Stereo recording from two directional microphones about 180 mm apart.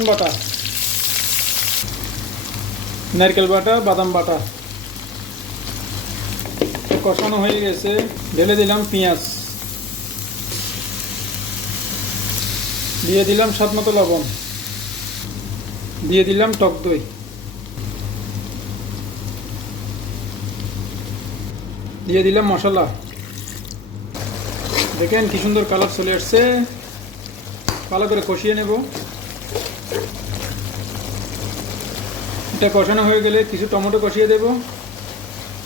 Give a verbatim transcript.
বাটা, নারকেল বাটা, বাদাম বাটা কষানো হয়ে গেছে। ঢেলে দিলাম পেঁয়াজ, দিয়ে দিলাম স্বাদ মতো লবণ, দিয়ে দিলাম টক দই, দিয়ে দিলাম মশলা। দেখেন কি সুন্দর কালার চলে আসছে। ভালো করে কষিয়ে নেব। এটা কষানো হয়ে গেলে কিছু টমেটো কষিয়ে দেব।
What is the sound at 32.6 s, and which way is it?
Speech, 40° right (ahead or behind).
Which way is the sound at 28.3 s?
45° right (ahead or behind).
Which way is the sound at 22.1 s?
40° right (ahead or behind).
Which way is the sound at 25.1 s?
35° right (ahead or behind).